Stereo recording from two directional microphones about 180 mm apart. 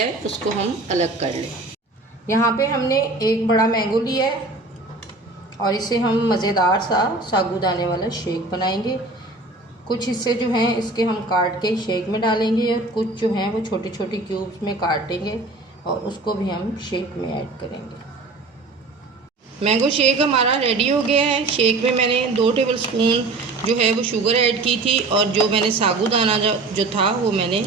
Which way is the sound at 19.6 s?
35° right (ahead or behind).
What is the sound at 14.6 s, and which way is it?
Speech, 20° left (ahead or behind).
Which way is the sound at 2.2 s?
15° left (ahead or behind).